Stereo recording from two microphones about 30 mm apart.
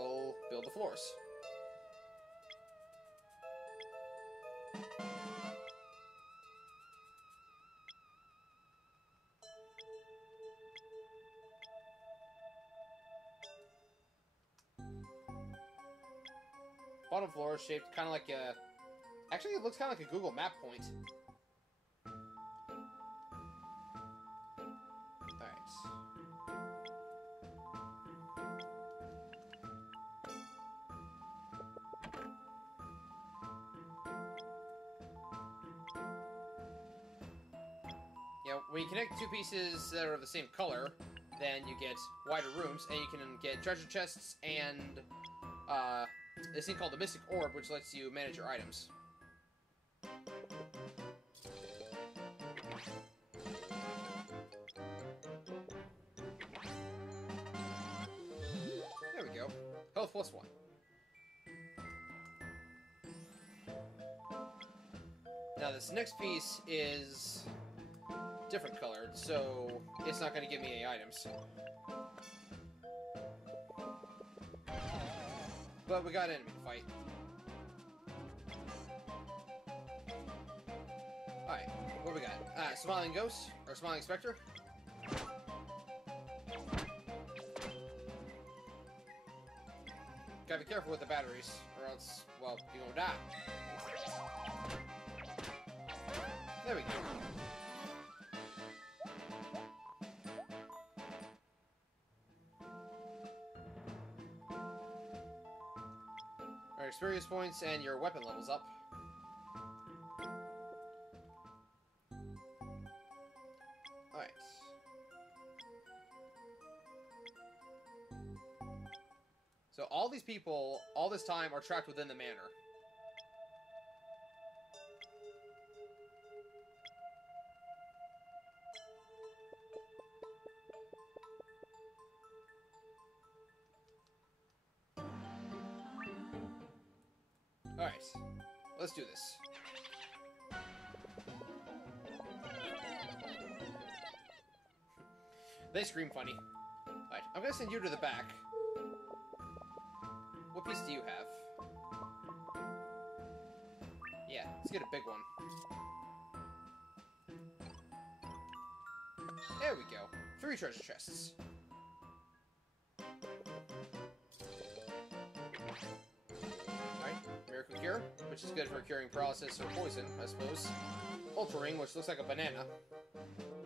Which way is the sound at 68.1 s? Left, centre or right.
Centre.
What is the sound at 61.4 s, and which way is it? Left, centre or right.
Music, centre.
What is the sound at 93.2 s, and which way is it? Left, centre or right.
Music, centre.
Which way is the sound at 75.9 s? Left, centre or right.
Centre.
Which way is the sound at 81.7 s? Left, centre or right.
Centre.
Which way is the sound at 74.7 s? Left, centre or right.
Centre.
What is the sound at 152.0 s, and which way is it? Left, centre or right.
Music, centre.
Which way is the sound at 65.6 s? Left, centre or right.
Centre.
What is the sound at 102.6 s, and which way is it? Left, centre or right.
Music, centre.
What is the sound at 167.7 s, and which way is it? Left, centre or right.
Speech, centre.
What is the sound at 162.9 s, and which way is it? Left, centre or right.
Music, centre.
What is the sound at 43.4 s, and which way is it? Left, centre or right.
Speech, centre.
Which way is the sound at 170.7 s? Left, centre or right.
Centre.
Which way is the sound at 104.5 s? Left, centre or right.
Centre.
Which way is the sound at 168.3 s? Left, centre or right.
Centre.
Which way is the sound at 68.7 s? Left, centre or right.
Centre.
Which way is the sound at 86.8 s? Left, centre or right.
Centre.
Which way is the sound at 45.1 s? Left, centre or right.
Centre.